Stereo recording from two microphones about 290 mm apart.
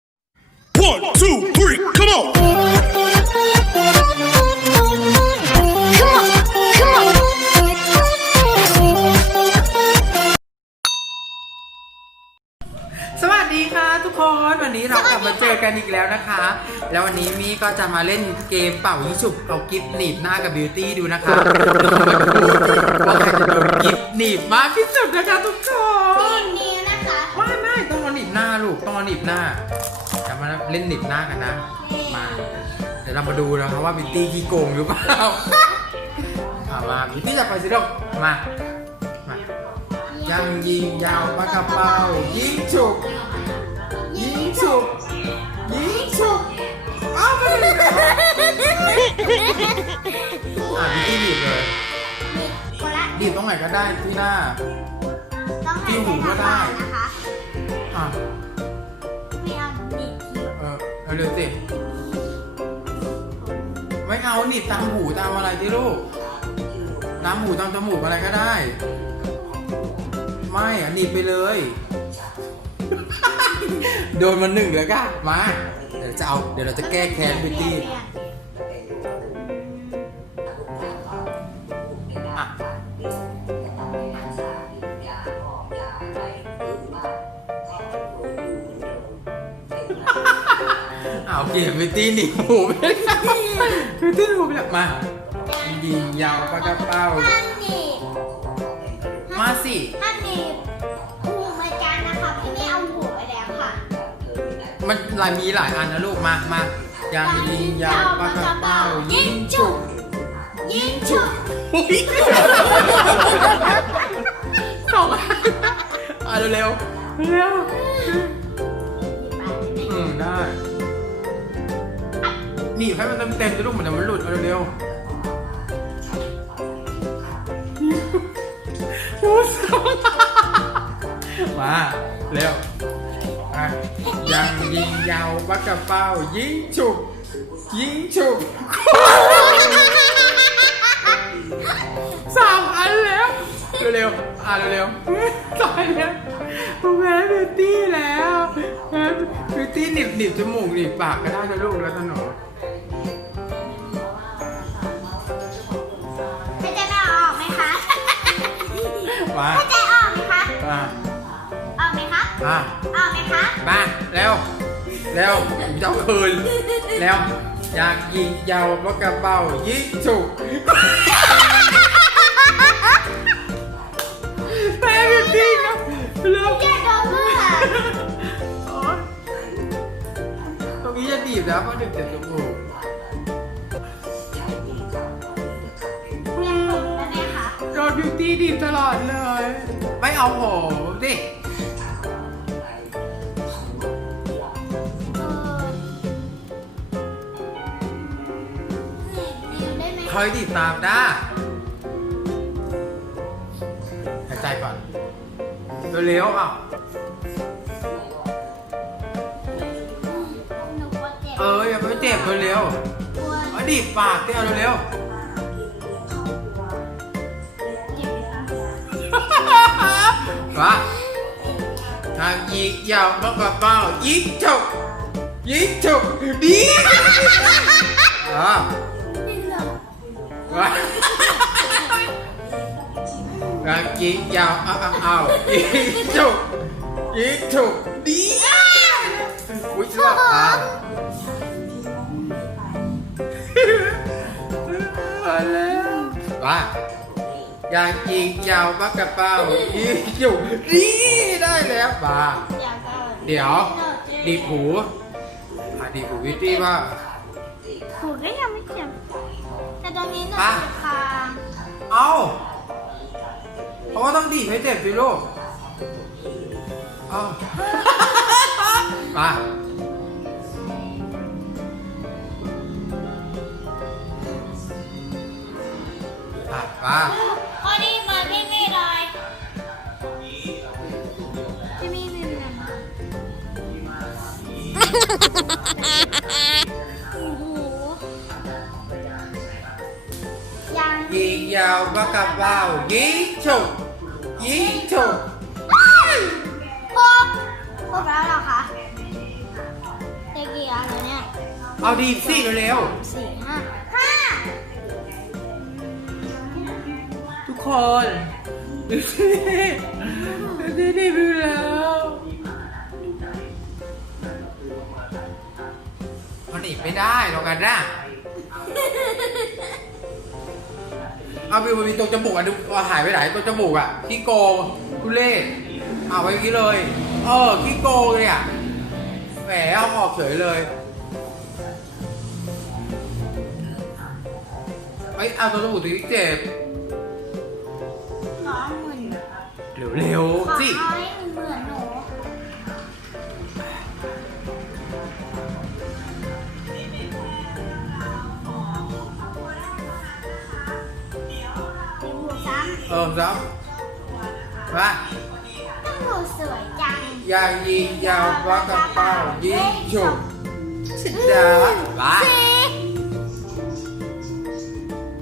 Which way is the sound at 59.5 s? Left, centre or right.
Centre.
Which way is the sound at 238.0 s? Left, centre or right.
Centre.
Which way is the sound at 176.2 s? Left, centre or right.
Centre.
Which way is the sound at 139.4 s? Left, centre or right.
Centre.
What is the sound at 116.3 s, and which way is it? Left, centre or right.
Speech, centre.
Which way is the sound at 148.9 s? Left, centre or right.
Centre.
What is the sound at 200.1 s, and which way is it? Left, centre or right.
Speech, centre.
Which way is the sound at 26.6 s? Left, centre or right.
Centre.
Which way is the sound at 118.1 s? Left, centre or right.
Centre.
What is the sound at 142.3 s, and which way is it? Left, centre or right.
Music, centre.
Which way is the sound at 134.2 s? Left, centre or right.
Centre.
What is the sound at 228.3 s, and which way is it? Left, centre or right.
Music, centre.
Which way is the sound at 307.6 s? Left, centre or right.
Centre.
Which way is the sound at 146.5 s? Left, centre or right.
Centre.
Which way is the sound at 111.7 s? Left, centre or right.
Centre.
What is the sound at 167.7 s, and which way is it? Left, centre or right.
Speech, centre.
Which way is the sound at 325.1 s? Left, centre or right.
Centre.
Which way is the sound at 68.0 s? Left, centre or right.
Centre.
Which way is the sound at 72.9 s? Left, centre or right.
Centre.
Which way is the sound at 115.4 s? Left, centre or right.
Centre.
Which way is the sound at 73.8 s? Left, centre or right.
Centre.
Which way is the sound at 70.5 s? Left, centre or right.
Centre.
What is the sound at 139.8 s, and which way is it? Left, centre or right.
Laughter, centre.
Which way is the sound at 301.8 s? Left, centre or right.
Centre.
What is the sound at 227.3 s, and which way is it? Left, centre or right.
Music, centre.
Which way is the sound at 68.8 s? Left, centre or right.
Centre.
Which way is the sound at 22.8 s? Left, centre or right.
Centre.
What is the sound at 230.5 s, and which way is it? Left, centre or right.
Chuckle, centre.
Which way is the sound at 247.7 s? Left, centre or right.
Centre.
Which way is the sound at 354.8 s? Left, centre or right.
Centre.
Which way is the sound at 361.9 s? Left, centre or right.
Centre.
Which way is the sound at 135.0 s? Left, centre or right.
Centre.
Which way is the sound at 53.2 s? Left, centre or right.
Centre.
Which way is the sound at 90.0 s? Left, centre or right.
Centre.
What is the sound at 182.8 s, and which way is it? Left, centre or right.
Music, centre.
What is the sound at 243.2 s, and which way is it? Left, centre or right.
Music, centre.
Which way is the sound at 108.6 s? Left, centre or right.
Centre.